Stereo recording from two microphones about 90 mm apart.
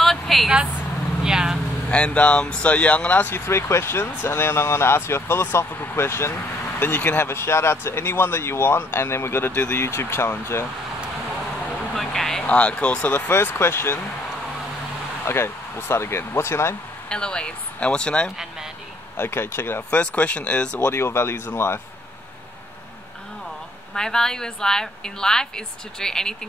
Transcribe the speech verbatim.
Solid pace. That's, yeah. And um, so yeah, I'm gonna ask you three questions, and then I'm gonna ask you a philosophical question. Then you can have a shout out to anyone that you want, and then we've got to do the YouTube challenge, yeah? Okay. Alright, cool. So the first question... Okay, we'll start again. What's your name? Eloise. And what's your name? And Mandy. Okay, check it out. First question is, what are your values in life? Oh, my value is life in life is to do anything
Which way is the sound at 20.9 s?
30° left (ahead or behind).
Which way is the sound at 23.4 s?
5° left (ahead or behind).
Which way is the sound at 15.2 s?
25° left (ahead or behind).